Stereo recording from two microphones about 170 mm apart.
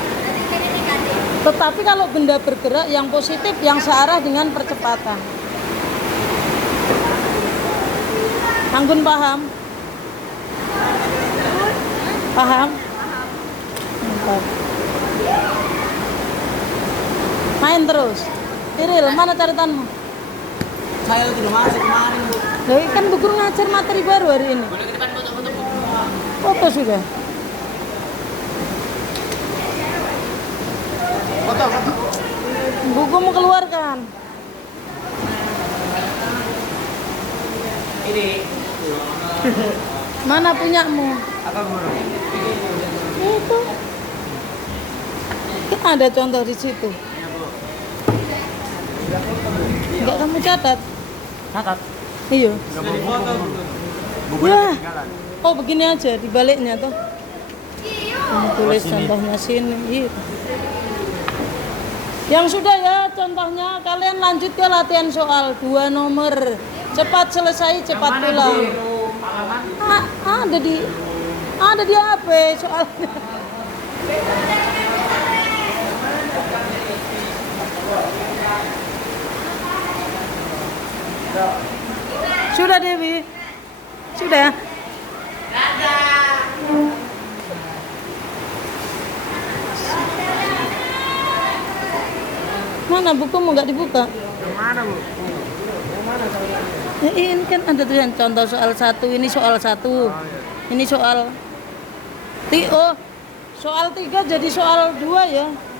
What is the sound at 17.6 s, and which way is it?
Speech, 25° left (ahead or behind).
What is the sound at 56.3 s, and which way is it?
Speech, 55° left (ahead or behind).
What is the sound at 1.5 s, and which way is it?
Speech, 15° left (ahead or behind).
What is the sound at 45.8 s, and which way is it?
Speech, 30° left (ahead or behind).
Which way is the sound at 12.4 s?
25° left (ahead or behind).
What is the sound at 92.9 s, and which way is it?
Speech, 30° left (ahead or behind).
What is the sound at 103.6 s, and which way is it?
Speech, 30° left (ahead or behind).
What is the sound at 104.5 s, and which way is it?
Speech, 30° left (ahead or behind).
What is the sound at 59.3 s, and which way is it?
Speech, 50° left (ahead or behind).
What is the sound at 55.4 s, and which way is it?
Speech, 30° left (ahead or behind).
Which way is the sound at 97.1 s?
50° left (ahead or behind).